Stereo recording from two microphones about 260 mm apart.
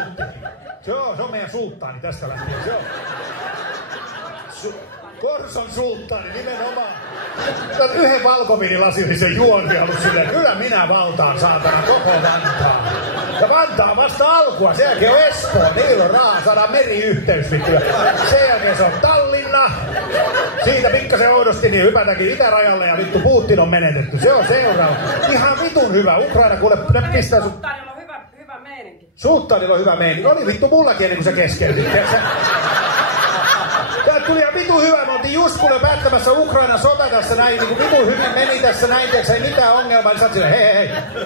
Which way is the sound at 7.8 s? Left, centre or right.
Left.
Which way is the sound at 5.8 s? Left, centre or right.
Left.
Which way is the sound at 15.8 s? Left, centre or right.
Left.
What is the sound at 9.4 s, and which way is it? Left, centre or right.
Speech, left.